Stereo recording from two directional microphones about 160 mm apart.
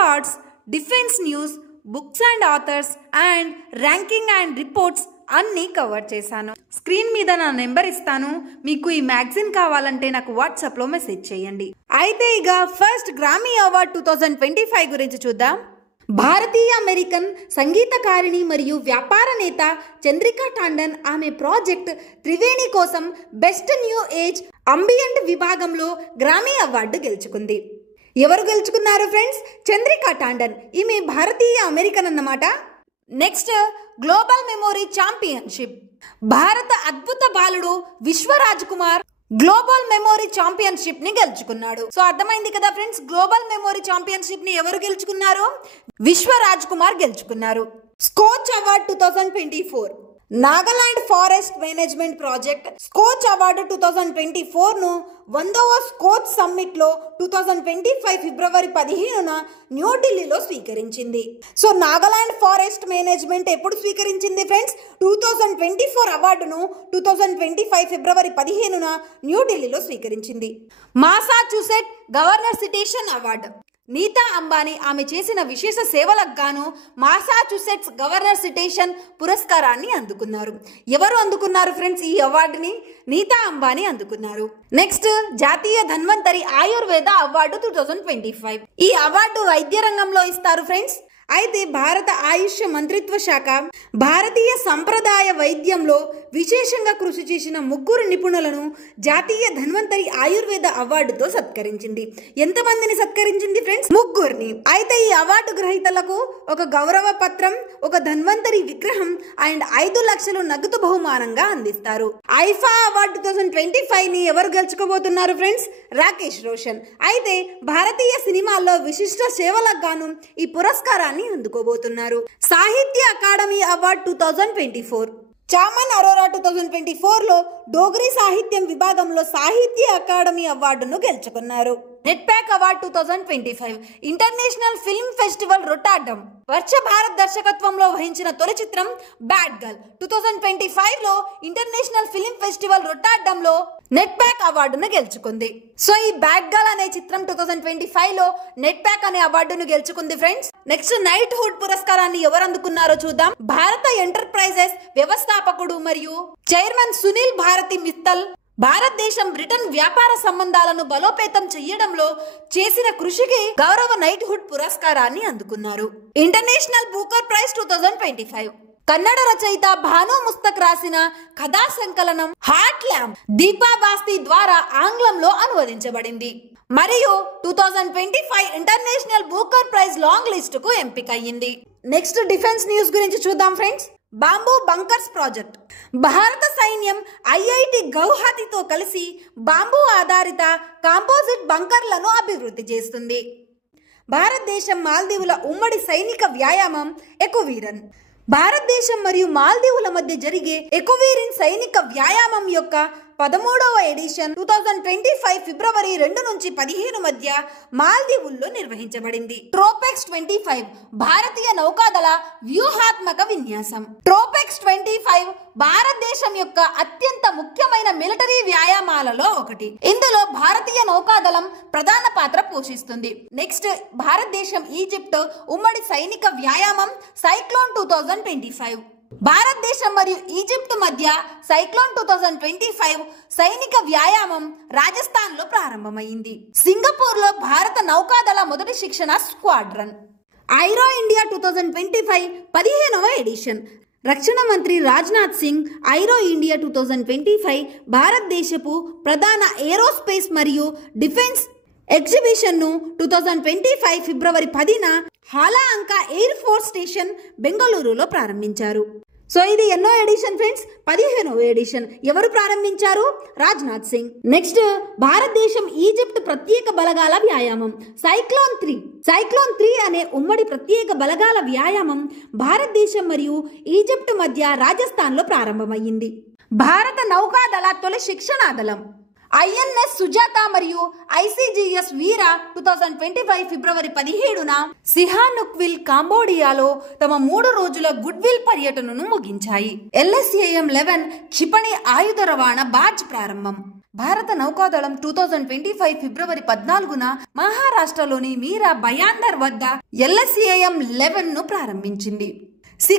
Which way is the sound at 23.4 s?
25° right (ahead or behind).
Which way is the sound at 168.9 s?
25° right (ahead or behind).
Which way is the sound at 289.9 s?
20° right (ahead or behind).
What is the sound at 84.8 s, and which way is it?
A woman's voice, 25° right (ahead or behind).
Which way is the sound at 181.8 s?
25° right (ahead or behind).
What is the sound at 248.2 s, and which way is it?
A woman's voice, 40° right (ahead or behind).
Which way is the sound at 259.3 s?
20° right (ahead or behind).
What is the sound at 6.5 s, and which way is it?
A woman's voice, 10° right (ahead or behind).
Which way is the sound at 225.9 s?
45° right (ahead or behind).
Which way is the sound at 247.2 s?
45° right (ahead or behind).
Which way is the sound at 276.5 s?
15° right (ahead or behind).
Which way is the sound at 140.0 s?
30° right (ahead or behind).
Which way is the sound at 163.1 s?
35° right (ahead or behind).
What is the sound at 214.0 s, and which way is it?
A child's voice, 25° right (ahead or behind).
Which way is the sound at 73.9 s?
35° right (ahead or behind).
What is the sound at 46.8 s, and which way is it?
A woman's voice, 35° right (ahead or behind).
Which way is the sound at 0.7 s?
25° right (ahead or behind).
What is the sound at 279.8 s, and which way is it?
A woman's voice, 25° right (ahead or behind).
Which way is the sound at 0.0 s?
30° right (ahead or behind).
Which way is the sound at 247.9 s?
30° right (ahead or behind).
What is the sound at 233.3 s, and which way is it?
A woman's voice, 35° right (ahead or behind).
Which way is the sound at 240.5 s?
25° right (ahead or behind).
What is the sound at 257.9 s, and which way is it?
A woman's voice, 45° right (ahead or behind).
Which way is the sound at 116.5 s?
25° right (ahead or behind).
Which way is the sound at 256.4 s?
35° right (ahead or behind).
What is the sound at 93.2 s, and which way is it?
A woman's voice, 30° right (ahead or behind).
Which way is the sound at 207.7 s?
25° right (ahead or behind).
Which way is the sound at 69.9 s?
30° right (ahead or behind).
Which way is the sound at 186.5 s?
35° right (ahead or behind).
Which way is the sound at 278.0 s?
25° right (ahead or behind).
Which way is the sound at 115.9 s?
25° right (ahead or behind).